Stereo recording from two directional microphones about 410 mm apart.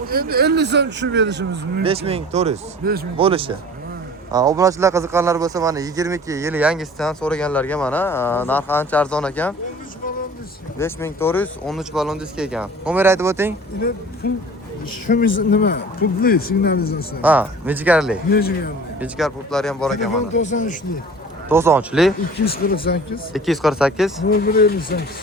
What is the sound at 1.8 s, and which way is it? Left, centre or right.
A man's voice, centre.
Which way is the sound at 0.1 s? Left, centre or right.
Right.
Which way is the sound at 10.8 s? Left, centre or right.
Centre.